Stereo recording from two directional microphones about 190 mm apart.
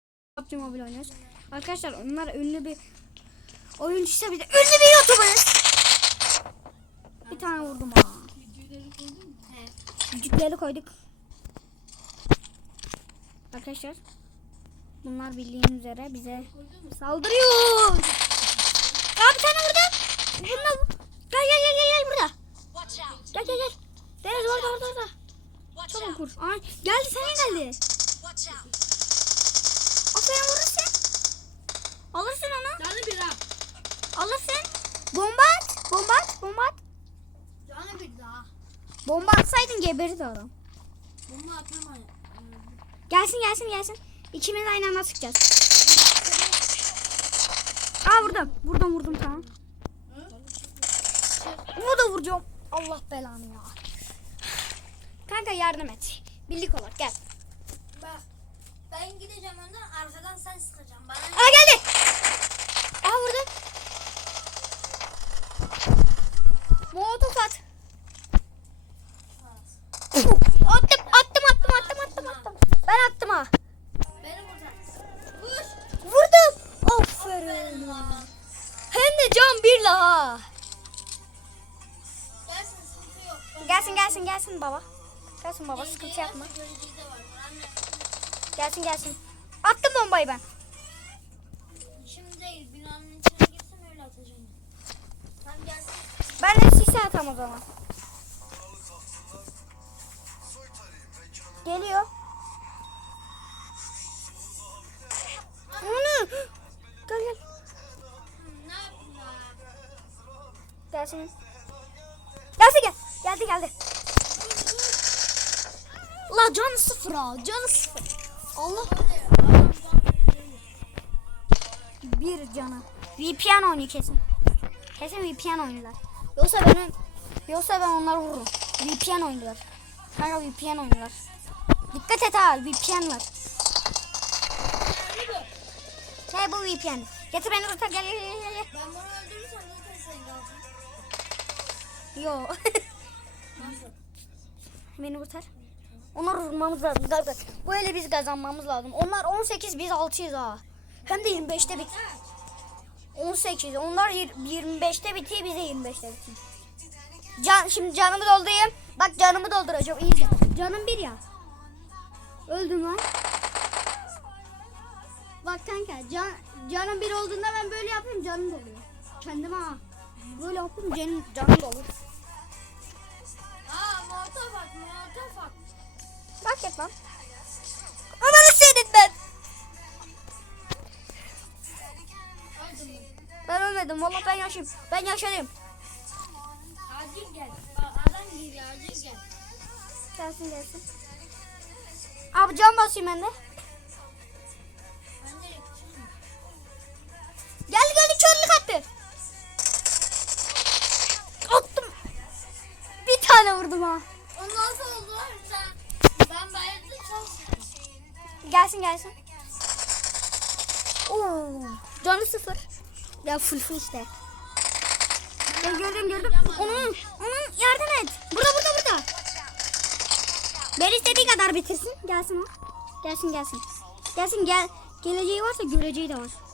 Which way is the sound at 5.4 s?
50° left (ahead or behind).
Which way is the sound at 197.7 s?
Centre (ahead or behind).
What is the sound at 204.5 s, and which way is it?
Children playing, 5° right (ahead or behind).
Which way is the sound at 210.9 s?
45° left (ahead or behind).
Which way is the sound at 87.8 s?
40° left (ahead or behind).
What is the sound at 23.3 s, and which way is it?
Speech, 35° right (ahead or behind).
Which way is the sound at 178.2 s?
Centre (ahead or behind).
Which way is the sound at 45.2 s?
45° left (ahead or behind).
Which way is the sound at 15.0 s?
5° left (ahead or behind).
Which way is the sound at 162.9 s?
40° left (ahead or behind).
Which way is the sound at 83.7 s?
Centre (ahead or behind).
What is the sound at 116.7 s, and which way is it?
A woman's voice, 20° right (ahead or behind).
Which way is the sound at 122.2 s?
10° right (ahead or behind).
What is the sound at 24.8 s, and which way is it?
Speech, 35° right (ahead or behind).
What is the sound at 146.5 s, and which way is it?
Speech, 10° right (ahead or behind).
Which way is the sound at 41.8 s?
50° left (ahead or behind).